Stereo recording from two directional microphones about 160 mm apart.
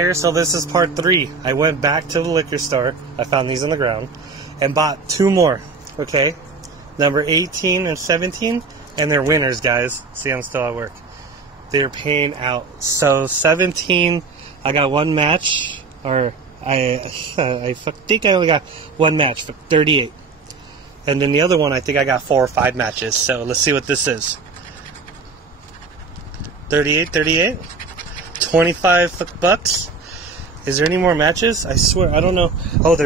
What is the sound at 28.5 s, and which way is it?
Speech, 10° right (ahead or behind).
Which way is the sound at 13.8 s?
30° right (ahead or behind).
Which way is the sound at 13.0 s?
15° right (ahead or behind).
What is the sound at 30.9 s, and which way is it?
Speech, 20° right (ahead or behind).